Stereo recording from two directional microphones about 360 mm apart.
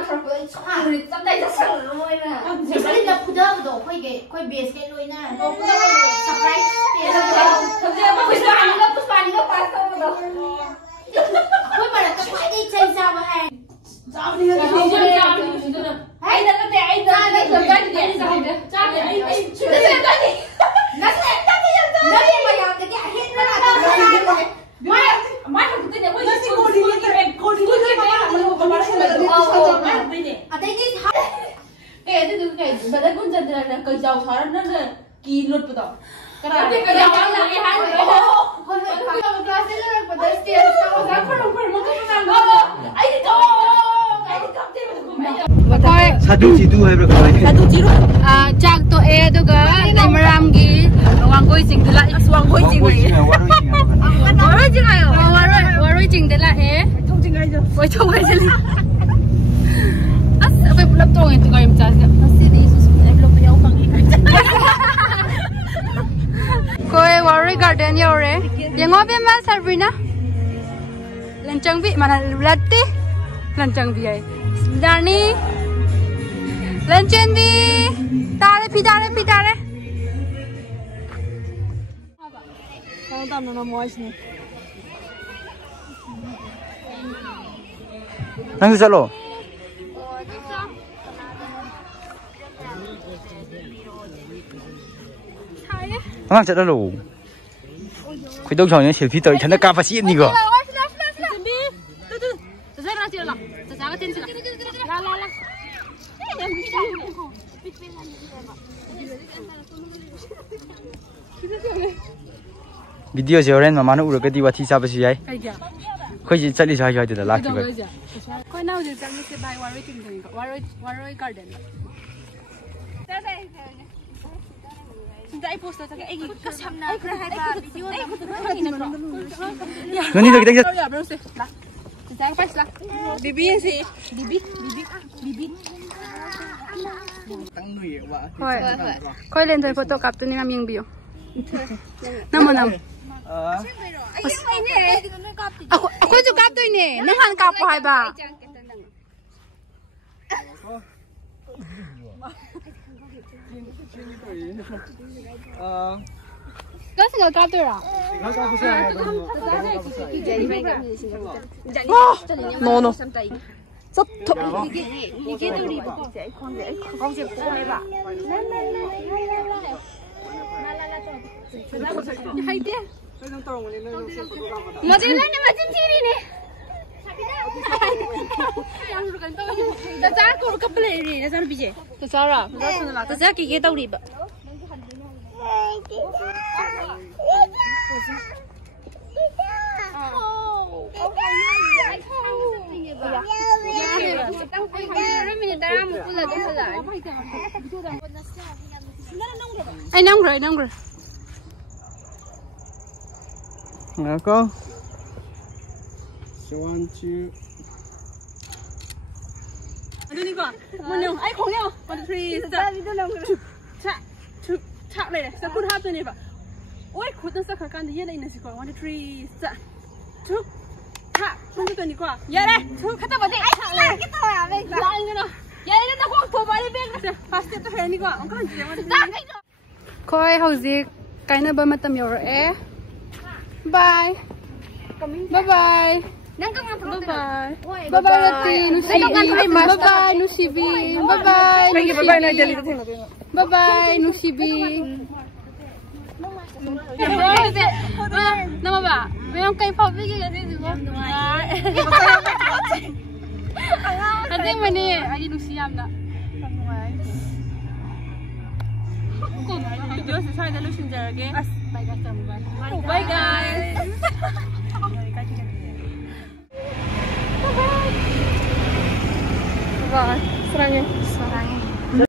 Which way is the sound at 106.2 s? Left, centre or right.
Centre.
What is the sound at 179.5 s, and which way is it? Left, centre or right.
Speech, centre.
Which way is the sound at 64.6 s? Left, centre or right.
Centre.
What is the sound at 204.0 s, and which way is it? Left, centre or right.
Speech, centre.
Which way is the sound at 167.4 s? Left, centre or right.
Right.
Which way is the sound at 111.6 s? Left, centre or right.
Right.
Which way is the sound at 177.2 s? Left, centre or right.
Centre.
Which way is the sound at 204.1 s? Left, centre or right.
Centre.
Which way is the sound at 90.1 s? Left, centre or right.
Centre.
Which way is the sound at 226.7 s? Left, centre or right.
Centre.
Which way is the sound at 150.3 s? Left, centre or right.
Right.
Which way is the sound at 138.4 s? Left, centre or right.
Centre.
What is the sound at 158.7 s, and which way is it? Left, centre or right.
Chatter, right.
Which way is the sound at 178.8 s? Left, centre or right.
Right.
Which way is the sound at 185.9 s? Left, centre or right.
Centre.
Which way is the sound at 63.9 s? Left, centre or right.
Centre.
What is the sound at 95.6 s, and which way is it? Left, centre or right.
Speech, centre.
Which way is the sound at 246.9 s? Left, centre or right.
Centre.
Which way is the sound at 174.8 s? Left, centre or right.
Right.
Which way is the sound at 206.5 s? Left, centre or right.
Centre.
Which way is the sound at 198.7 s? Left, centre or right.
Centre.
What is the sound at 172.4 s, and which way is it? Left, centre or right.
A woman's voice, centre.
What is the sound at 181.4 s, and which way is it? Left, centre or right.
Speech, right.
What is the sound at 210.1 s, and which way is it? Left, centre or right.
Speech, centre.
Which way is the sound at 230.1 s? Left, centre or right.
Centre.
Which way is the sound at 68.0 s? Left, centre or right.
Centre.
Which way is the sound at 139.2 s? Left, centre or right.
Centre.